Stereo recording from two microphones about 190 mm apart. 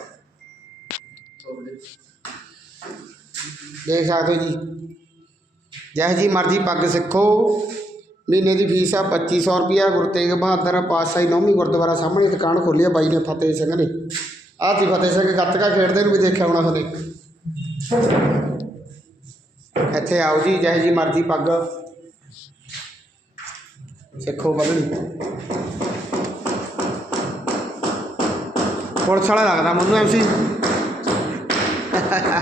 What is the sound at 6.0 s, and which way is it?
A man's voice, 15° right (ahead or behind).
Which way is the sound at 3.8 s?
15° right (ahead or behind).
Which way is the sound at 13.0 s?
10° right (ahead or behind).